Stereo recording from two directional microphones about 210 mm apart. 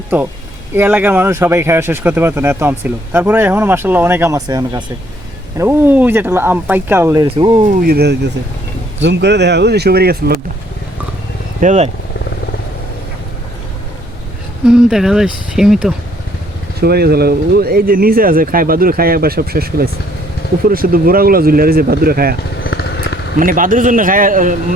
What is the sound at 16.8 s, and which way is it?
Speech, 50° right (ahead or behind).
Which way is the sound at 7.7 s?
45° right (ahead or behind).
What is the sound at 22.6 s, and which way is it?
Vehicle, 50° left (ahead or behind).